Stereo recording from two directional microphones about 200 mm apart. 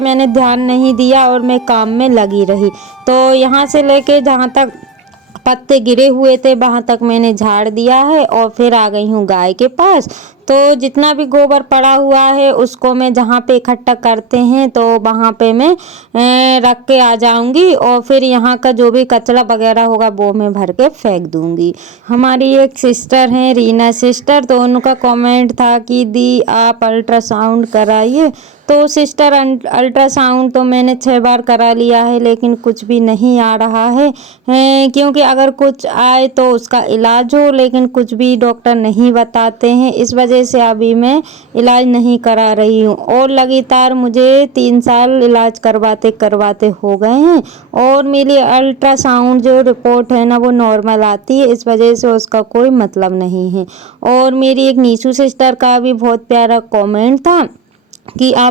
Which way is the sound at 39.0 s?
35° right (ahead or behind).